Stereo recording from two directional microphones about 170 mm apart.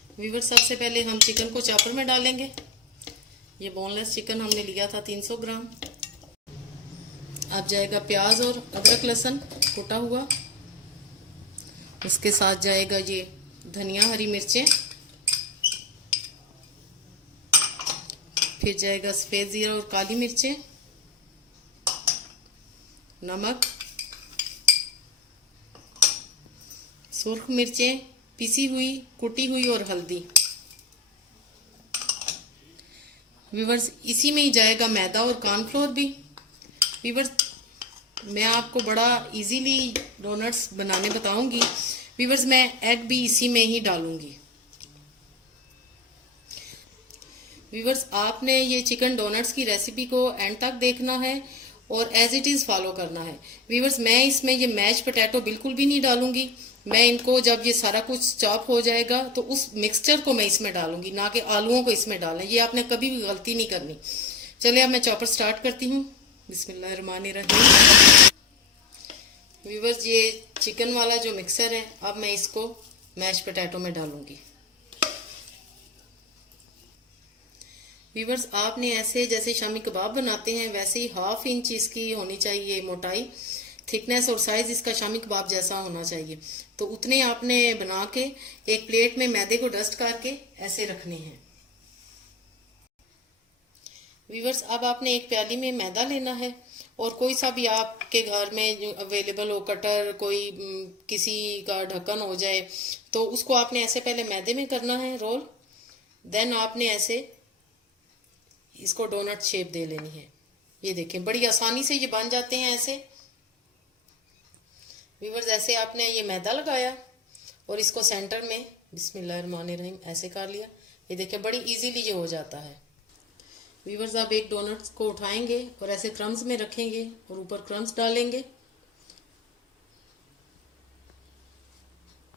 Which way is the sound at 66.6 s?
65° right (ahead or behind).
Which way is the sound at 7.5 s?
60° right (ahead or behind).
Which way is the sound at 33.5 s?
70° right (ahead or behind).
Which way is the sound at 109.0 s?
55° right (ahead or behind).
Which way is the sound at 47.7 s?
60° right (ahead or behind).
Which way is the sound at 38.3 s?
60° right (ahead or behind).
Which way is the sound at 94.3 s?
45° right (ahead or behind).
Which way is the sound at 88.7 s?
70° right (ahead or behind).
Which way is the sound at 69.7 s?
60° right (ahead or behind).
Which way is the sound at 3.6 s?
65° right (ahead or behind).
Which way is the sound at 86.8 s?
70° right (ahead or behind).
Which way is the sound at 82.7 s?
55° right (ahead or behind).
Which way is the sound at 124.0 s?
50° left (ahead or behind).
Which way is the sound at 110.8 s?
55° right (ahead or behind).